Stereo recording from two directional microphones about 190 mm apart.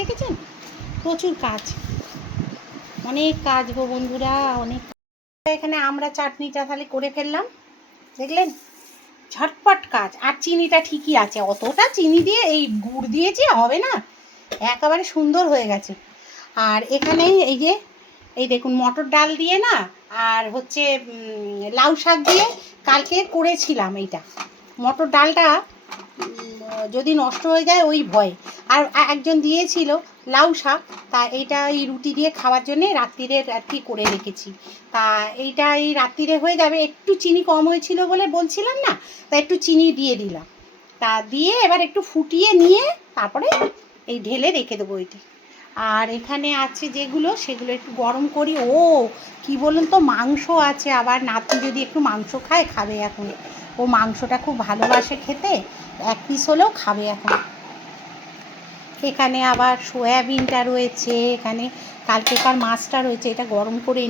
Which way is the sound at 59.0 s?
10° left (ahead or behind).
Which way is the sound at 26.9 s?
15° left (ahead or behind).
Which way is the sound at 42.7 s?
15° left (ahead or behind).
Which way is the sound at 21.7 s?
15° left (ahead or behind).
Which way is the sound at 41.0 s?
10° left (ahead or behind).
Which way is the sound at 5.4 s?
15° left (ahead or behind).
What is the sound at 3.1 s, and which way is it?
A woman's voice, 30° left (ahead or behind).